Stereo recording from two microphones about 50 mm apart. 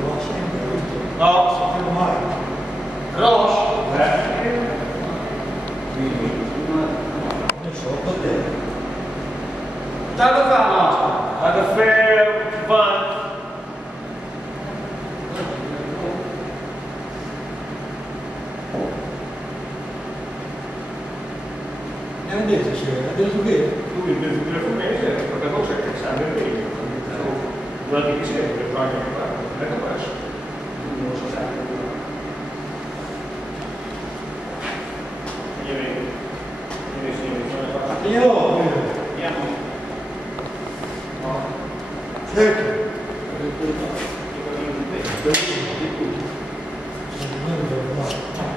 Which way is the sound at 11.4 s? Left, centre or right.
Centre.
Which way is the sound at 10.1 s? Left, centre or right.
Centre.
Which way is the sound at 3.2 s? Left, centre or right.
Centre.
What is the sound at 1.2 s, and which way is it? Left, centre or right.
A man's voice, right.